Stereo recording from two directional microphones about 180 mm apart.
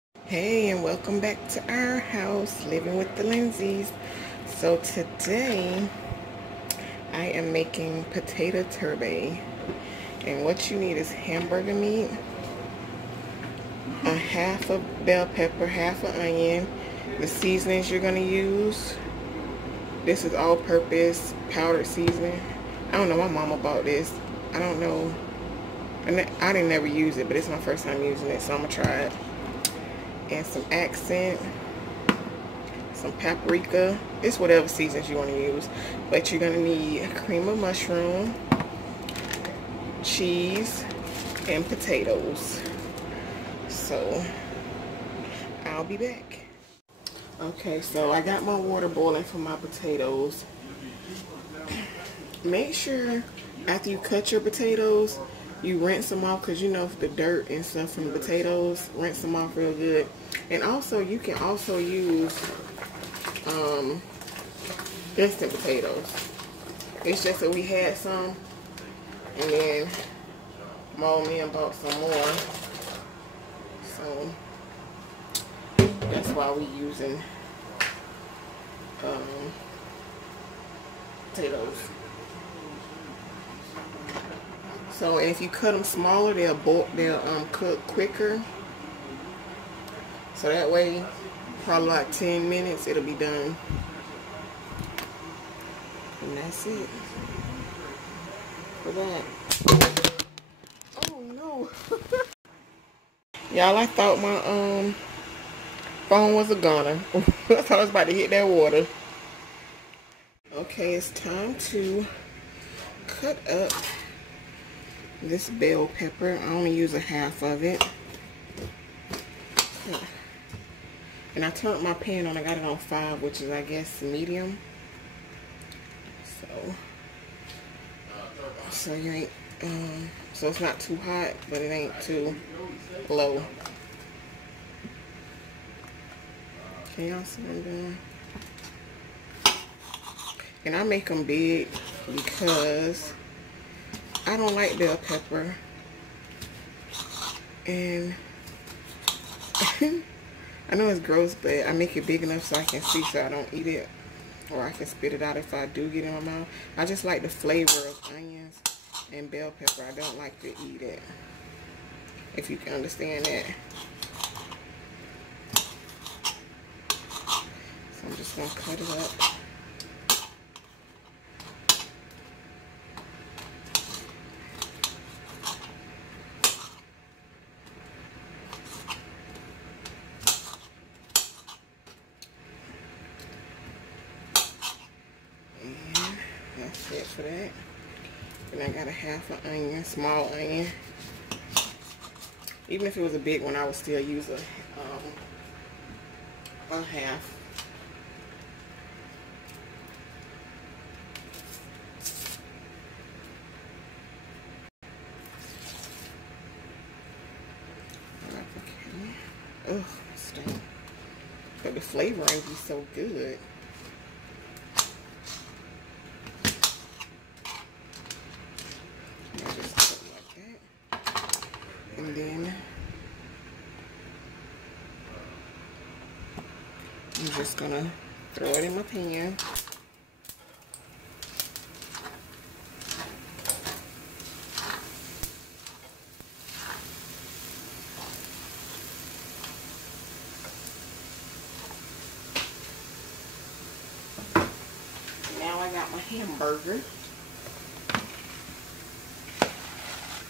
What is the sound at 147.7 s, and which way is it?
Speech, 60° left (ahead or behind).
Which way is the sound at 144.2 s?
65° left (ahead or behind).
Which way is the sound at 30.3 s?
Centre (ahead or behind).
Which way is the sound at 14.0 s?
Centre (ahead or behind).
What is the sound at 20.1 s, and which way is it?
Speech, centre (ahead or behind).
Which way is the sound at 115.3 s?
60° left (ahead or behind).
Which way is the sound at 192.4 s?
60° left (ahead or behind).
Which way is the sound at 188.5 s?
60° left (ahead or behind).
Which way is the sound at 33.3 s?
Centre (ahead or behind).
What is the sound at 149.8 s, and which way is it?
Speech, 60° left (ahead or behind).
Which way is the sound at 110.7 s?
40° left (ahead or behind).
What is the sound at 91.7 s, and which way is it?
Speech, 65° left (ahead or behind).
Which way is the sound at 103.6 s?
Centre (ahead or behind).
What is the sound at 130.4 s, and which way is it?
Speech, 60° left (ahead or behind).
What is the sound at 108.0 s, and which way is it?
Speech, centre (ahead or behind).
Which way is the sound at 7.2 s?
5° right (ahead or behind).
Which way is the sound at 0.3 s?
Centre (ahead or behind).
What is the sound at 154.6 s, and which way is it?
Speech, 65° left (ahead or behind).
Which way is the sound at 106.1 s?
5° right (ahead or behind).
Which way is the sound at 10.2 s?
5° right (ahead or behind).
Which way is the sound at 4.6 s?
10° right (ahead or behind).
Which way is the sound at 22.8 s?
Centre (ahead or behind).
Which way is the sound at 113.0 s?
65° left (ahead or behind).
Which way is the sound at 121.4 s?
60° left (ahead or behind).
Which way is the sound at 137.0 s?
55° left (ahead or behind).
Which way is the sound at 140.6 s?
60° left (ahead or behind).